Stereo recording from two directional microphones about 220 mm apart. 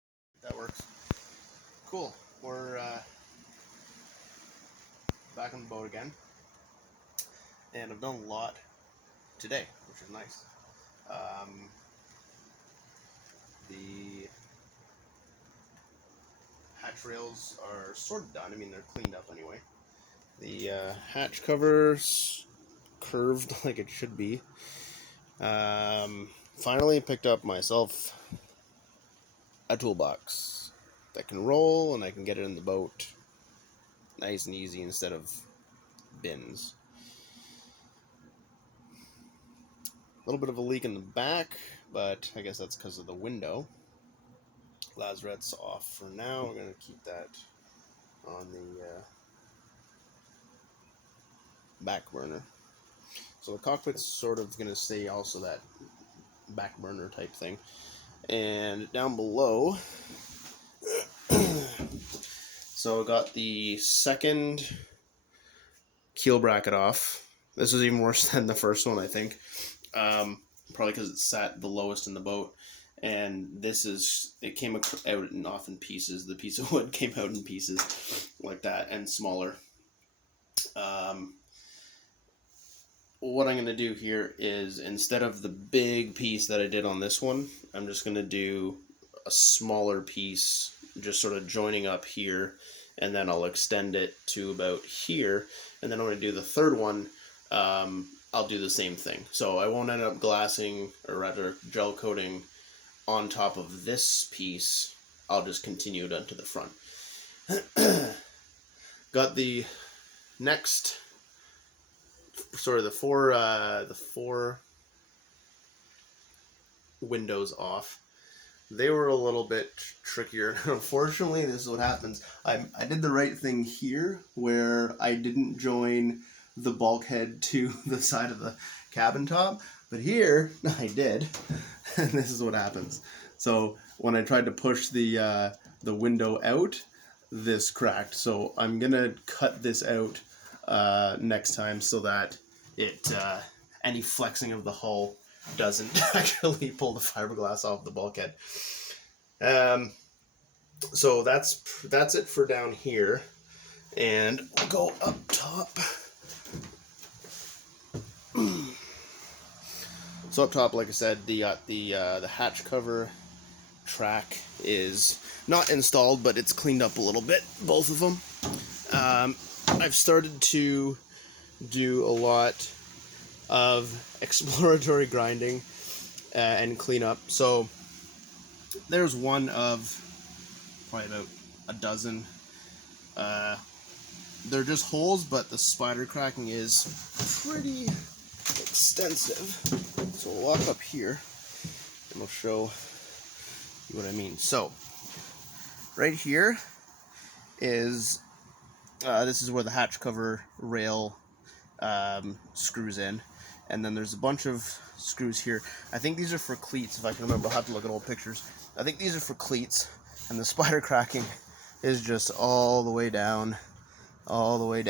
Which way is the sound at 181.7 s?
25° left (ahead or behind).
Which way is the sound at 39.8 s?
40° left (ahead or behind).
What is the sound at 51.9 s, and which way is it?
Speech, 40° left (ahead or behind).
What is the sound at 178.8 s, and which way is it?
Speech, 20° left (ahead or behind).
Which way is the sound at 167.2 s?
45° left (ahead or behind).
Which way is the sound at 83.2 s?
20° left (ahead or behind).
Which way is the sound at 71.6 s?
30° left (ahead or behind).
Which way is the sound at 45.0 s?
35° left (ahead or behind).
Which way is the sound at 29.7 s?
45° left (ahead or behind).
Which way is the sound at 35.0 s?
45° left (ahead or behind).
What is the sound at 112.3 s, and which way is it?
Speech, 25° left (ahead or behind).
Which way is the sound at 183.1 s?
20° left (ahead or behind).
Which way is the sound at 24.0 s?
45° left (ahead or behind).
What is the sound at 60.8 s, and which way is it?
Throat clearing, 35° left (ahead or behind).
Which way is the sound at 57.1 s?
35° left (ahead or behind).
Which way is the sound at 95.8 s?
25° left (ahead or behind).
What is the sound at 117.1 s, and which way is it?
Speech, 30° left (ahead or behind).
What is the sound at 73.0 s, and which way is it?
Speech, 30° left (ahead or behind).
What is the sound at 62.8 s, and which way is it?
Speech, 20° left (ahead or behind).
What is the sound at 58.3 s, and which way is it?
Speech, 25° left (ahead or behind).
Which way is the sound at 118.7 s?
15° left (ahead or behind).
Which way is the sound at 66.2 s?
50° left (ahead or behind).